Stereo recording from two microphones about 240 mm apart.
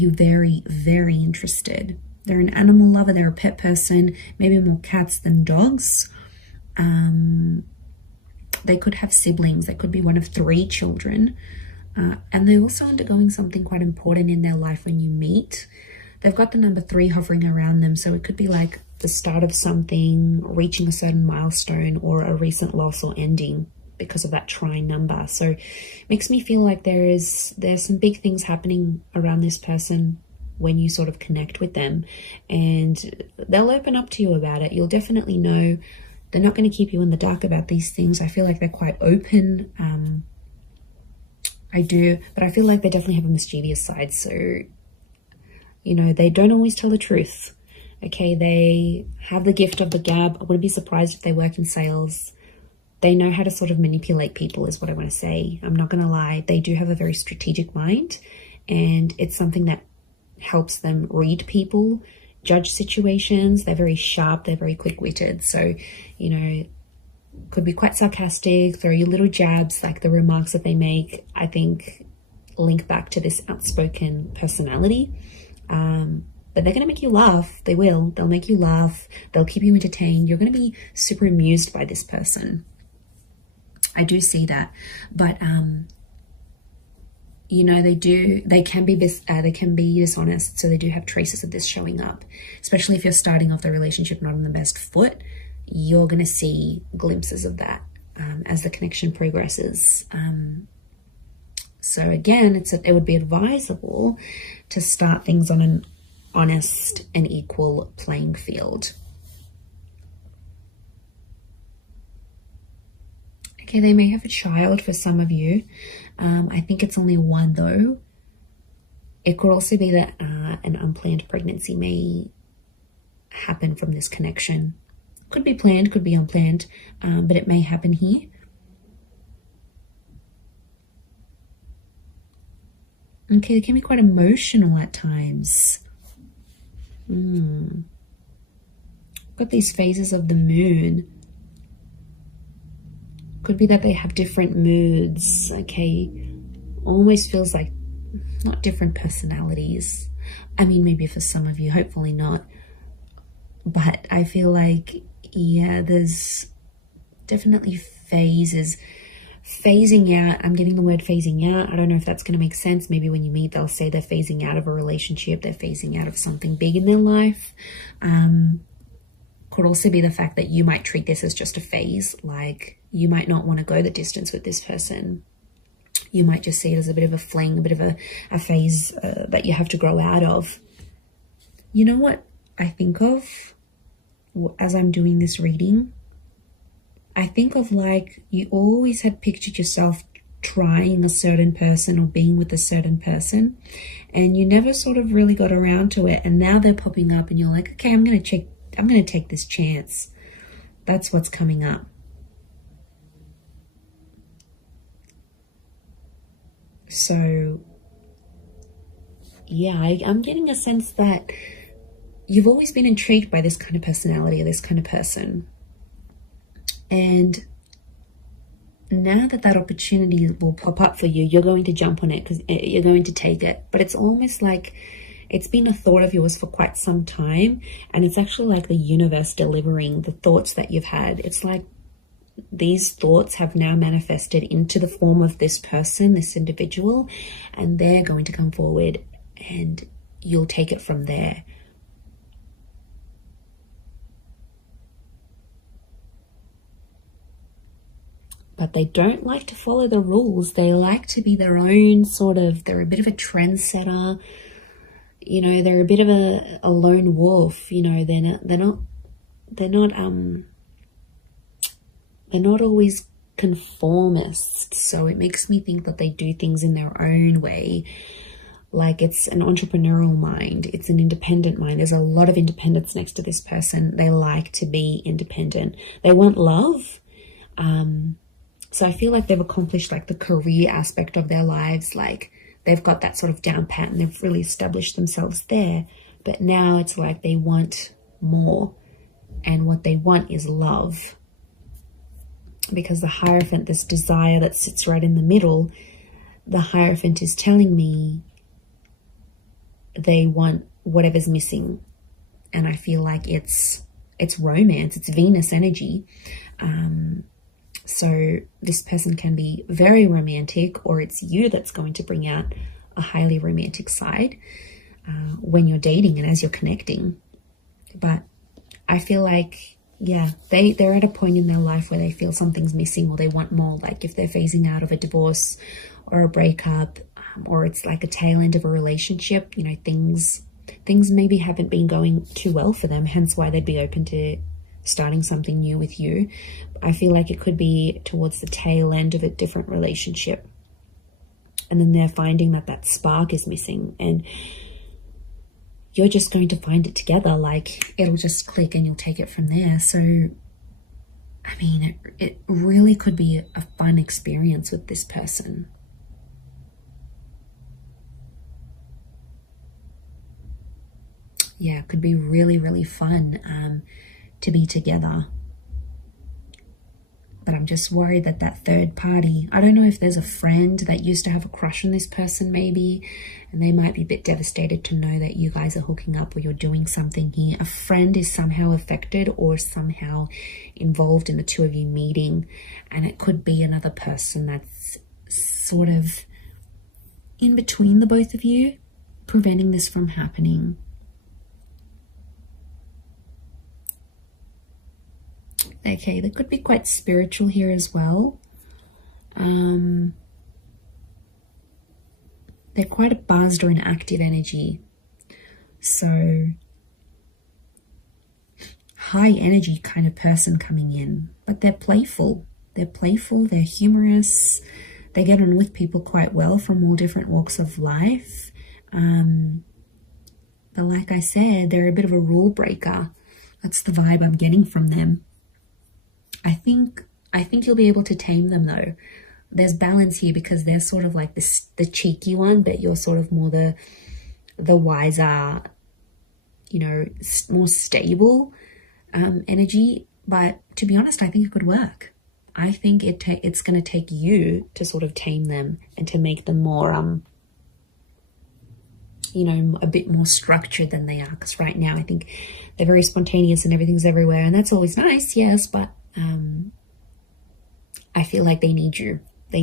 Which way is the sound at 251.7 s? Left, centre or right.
Left.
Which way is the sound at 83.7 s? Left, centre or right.
Left.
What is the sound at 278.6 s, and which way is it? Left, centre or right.
Speech, left.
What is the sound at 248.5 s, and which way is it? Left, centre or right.
Speech, left.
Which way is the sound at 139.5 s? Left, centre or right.
Left.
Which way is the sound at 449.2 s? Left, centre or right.
Left.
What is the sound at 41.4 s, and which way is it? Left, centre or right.
Speech, left.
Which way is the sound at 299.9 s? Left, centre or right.
Left.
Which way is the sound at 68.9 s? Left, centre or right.
Left.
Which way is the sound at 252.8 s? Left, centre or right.
Left.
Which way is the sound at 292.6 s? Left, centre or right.
Left.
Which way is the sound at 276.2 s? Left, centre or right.
Left.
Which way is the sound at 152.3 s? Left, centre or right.
Left.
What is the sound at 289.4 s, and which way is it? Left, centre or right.
Speech, left.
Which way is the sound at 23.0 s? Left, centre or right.
Left.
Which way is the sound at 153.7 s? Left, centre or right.
Left.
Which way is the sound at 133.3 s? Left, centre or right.
Left.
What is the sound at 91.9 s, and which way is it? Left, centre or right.
Speech, left.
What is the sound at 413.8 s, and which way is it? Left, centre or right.
Speech, left.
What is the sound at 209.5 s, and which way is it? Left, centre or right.
A woman's voice, left.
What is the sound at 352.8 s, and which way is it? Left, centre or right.
Speech, left.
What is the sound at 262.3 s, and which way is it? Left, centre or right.
Speech, left.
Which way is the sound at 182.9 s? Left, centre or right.
Left.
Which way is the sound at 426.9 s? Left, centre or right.
Left.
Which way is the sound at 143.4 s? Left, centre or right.
Left.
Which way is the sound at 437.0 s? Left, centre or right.
Left.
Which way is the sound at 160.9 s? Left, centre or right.
Left.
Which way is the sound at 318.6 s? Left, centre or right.
Left.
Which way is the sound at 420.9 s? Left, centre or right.
Left.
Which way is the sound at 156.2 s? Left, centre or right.
Left.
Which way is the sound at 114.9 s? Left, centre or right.
Left.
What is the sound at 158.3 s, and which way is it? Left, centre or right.
Speech, left.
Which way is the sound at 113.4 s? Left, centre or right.
Left.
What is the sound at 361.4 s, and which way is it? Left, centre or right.
Speech, left.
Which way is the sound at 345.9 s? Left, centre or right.
Left.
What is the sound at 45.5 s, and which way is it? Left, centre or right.
Whispering, left.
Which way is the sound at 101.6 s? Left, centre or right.
Left.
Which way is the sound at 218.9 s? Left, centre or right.
Left.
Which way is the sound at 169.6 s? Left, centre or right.
Left.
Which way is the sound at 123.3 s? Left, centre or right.
Left.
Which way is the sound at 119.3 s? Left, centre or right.
Left.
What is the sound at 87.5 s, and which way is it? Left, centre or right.
A woman's voice, left.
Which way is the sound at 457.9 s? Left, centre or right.
Left.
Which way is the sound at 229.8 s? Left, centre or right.
Left.